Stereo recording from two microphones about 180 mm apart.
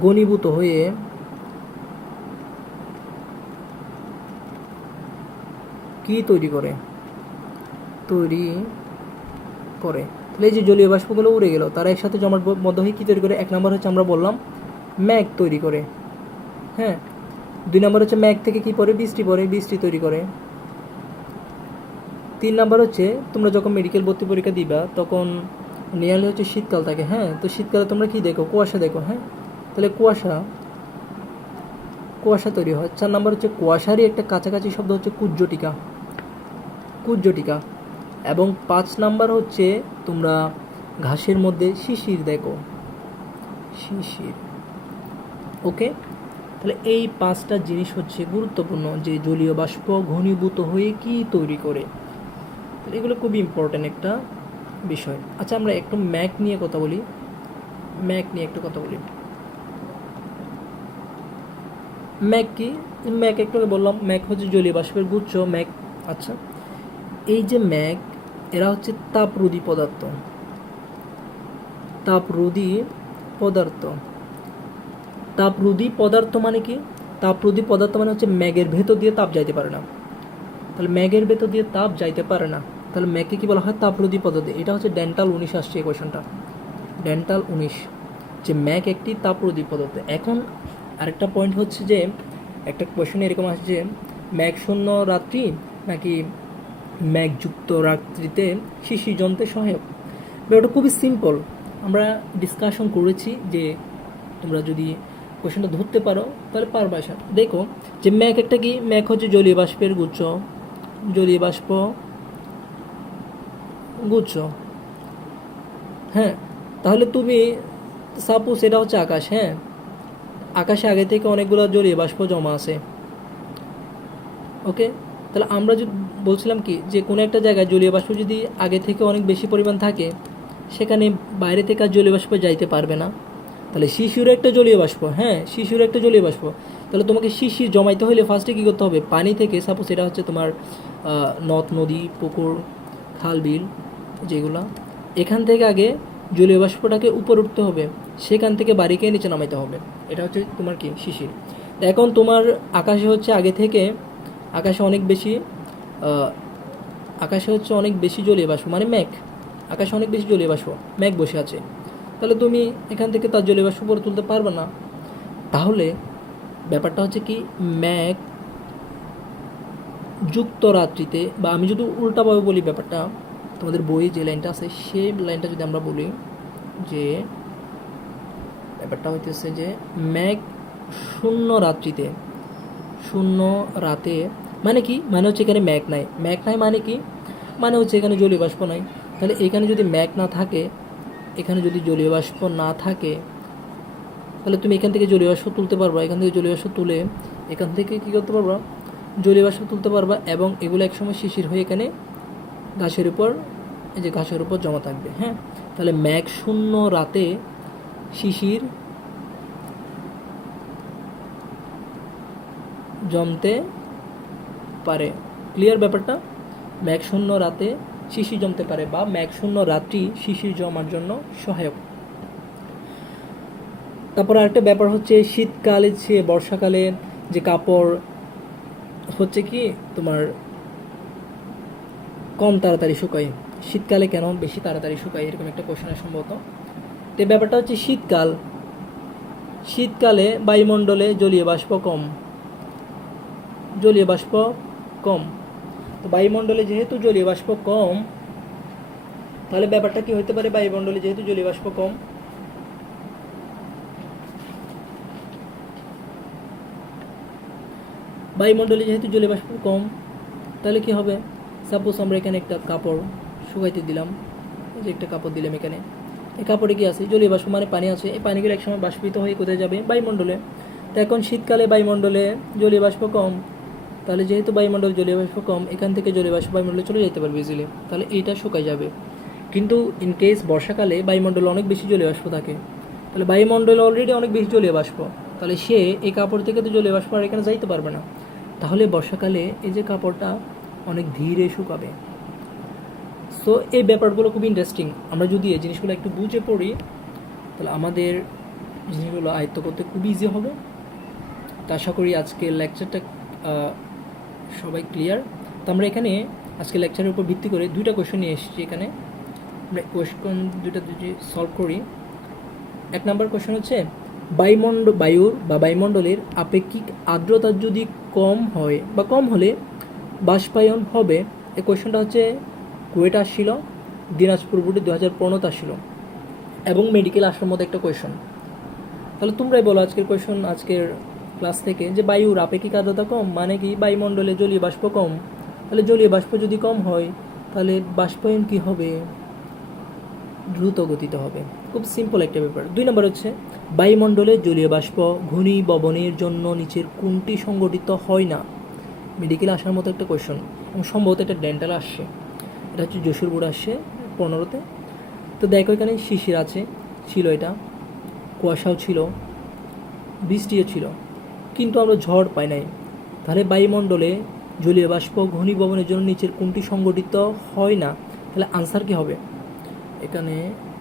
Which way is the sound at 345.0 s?
60° left (ahead or behind).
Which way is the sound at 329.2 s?
20° left (ahead or behind).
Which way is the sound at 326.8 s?
25° left (ahead or behind).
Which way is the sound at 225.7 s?
60° left (ahead or behind).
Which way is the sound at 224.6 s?
20° left (ahead or behind).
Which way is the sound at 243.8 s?
20° left (ahead or behind).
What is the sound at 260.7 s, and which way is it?
A man's voice, 70° left (ahead or behind).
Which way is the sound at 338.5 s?
65° left (ahead or behind).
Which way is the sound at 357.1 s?
20° left (ahead or behind).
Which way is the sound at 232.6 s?
60° left (ahead or behind).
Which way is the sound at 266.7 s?
65° left (ahead or behind).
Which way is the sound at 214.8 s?
30° left (ahead or behind).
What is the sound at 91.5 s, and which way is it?
Speech, 60° left (ahead or behind).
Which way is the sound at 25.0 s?
15° left (ahead or behind).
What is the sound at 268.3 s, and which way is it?
Speech, 55° left (ahead or behind).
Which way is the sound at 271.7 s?
20° left (ahead or behind).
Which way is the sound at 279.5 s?
55° left (ahead or behind).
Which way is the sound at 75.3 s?
25° left (ahead or behind).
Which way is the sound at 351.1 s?
25° left (ahead or behind).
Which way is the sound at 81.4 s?
30° left (ahead or behind).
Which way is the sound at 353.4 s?
60° left (ahead or behind).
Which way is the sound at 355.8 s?
60° left (ahead or behind).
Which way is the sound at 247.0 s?
20° left (ahead or behind).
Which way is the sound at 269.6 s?
20° left (ahead or behind).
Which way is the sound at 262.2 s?
25° left (ahead or behind).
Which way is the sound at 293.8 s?
25° left (ahead or behind).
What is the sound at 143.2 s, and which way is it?
Speech, 25° left (ahead or behind).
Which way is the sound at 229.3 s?
65° left (ahead or behind).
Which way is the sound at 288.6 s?
65° left (ahead or behind).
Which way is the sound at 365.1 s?
15° left (ahead or behind).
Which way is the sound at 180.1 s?
30° left (ahead or behind).